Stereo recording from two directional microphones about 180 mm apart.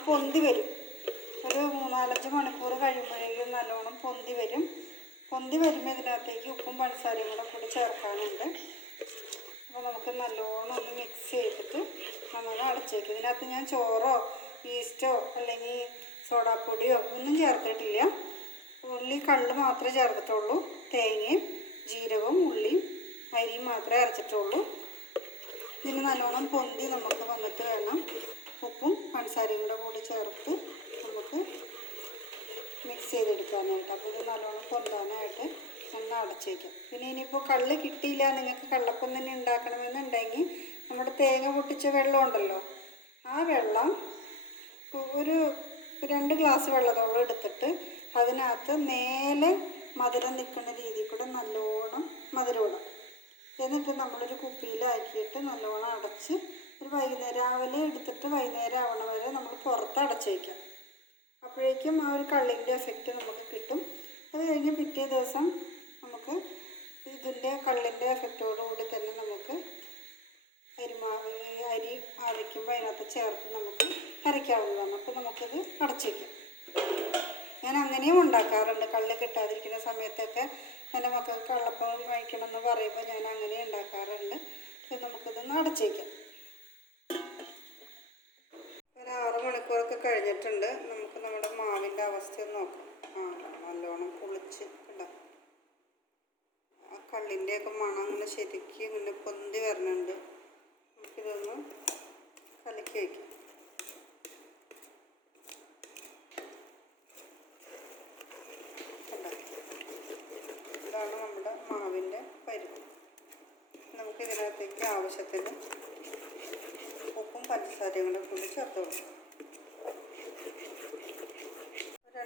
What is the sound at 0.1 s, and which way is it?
Speech, 35° left (ahead or behind).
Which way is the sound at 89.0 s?
65° left (ahead or behind).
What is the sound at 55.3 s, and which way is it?
A child's voice, 40° left (ahead or behind).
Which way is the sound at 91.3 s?
55° left (ahead or behind).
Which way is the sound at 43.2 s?
55° left (ahead or behind).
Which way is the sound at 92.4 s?
65° left (ahead or behind).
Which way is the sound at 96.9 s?
55° left (ahead or behind).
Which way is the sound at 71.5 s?
50° left (ahead or behind).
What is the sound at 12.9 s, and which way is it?
Speech, 50° left (ahead or behind).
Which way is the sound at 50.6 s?
40° left (ahead or behind).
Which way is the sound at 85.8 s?
55° left (ahead or behind).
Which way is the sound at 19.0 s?
55° left (ahead or behind).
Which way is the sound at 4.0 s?
35° left (ahead or behind).